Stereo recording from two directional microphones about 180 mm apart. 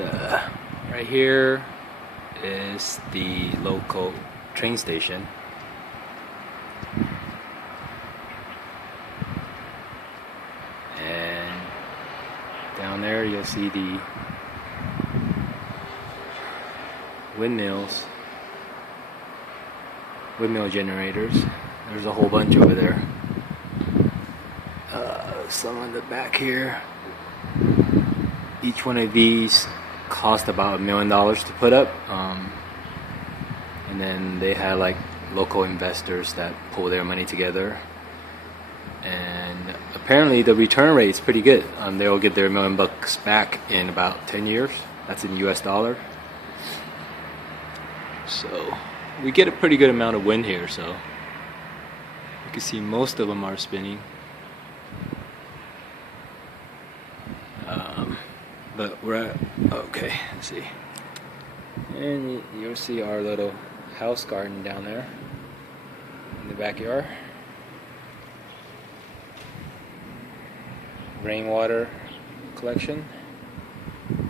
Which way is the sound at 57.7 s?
10° left (ahead or behind).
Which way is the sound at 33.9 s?
15° right (ahead or behind).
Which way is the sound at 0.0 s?
10° right (ahead or behind).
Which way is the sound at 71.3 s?
10° right (ahead or behind).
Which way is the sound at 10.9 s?
10° right (ahead or behind).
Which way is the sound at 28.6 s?
15° right (ahead or behind).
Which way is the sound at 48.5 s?
5° left (ahead or behind).